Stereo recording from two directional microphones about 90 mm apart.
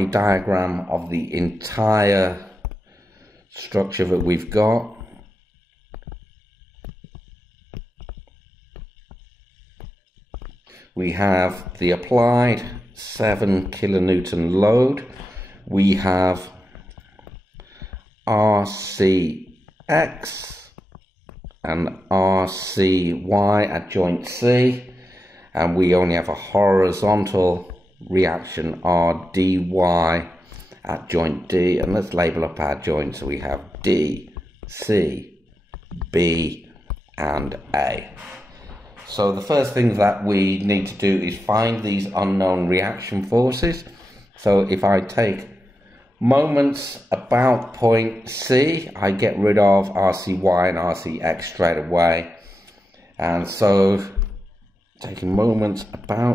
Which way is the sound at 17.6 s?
35° right (ahead or behind).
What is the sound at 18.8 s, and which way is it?
Speech, 35° right (ahead or behind).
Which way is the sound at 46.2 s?
20° right (ahead or behind).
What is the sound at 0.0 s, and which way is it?
Speech, 35° right (ahead or behind).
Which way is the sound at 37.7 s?
35° right (ahead or behind).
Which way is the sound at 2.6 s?
35° right (ahead or behind).